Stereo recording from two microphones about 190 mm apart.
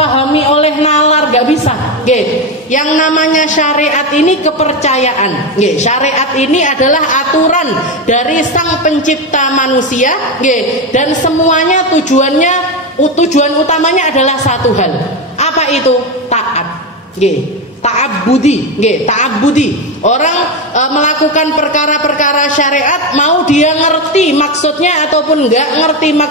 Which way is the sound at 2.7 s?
40° left (ahead or behind).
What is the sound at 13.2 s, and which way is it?
A woman's voice, 40° left (ahead or behind).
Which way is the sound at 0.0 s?
35° left (ahead or behind).